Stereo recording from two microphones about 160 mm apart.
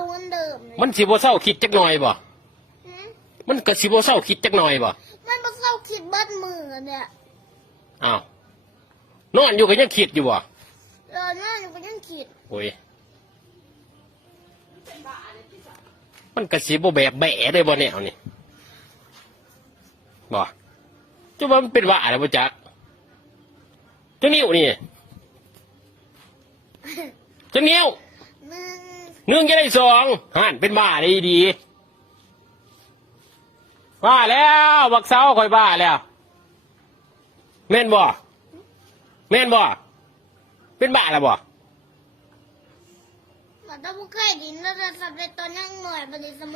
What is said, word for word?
มันสิบ่เศร้าคิดจักหน่อยบ่มันก็สิบ่เศร้าคิดจักหน่อยบ่มันบ่เศร้าคิดเบิดมือเนี่ยอ้าวนอนอยู่ก็ยังคิดอยู่บ่เออนอนอยู่ก็ยังคิดโอ้ยมันก็สิบ่แบบแบะได้บ่แนวนี่บ่จุว่ามันเป็นว่าอะไรบ่จักเจ้านิ้วนี่เจ้านิ้วหนึ่งจะได้สองห่านเป็นบ้าได้ดีบ้าแล้วบักเสาคอยบ้าแล้วแม่นบ่แม่นบ่เป็นบ้าแล้วบ่มันต้องเคยดินแล้วสำเร็จตอนยังหน่อยมันจะ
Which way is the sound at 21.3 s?
45° left (ahead or behind).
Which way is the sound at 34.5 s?
40° left (ahead or behind).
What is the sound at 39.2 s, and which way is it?
A man's voice, 50° left (ahead or behind).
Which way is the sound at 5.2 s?
25° left (ahead or behind).